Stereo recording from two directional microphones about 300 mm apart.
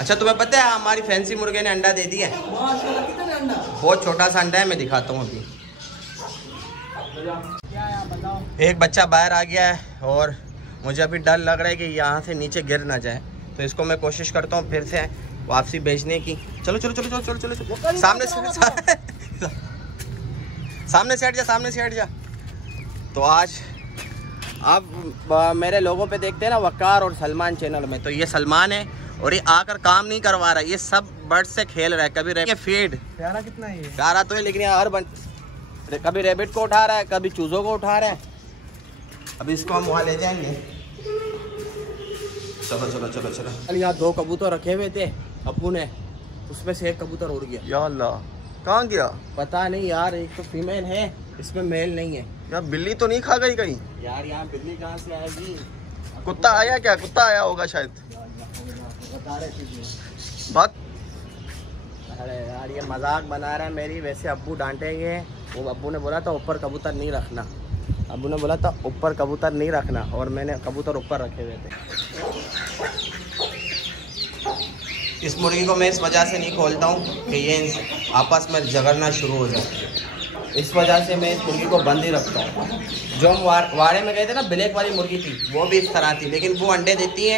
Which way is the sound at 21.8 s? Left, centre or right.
Centre.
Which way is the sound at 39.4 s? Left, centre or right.
Centre.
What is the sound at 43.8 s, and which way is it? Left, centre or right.
Speech, centre.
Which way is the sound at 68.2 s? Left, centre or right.
Centre.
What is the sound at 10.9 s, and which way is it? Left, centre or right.
A man's voice, centre.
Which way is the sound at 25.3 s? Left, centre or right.
Centre.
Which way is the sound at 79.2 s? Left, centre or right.
Left.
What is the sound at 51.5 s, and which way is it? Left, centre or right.
Speech, right.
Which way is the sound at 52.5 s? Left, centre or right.
Centre.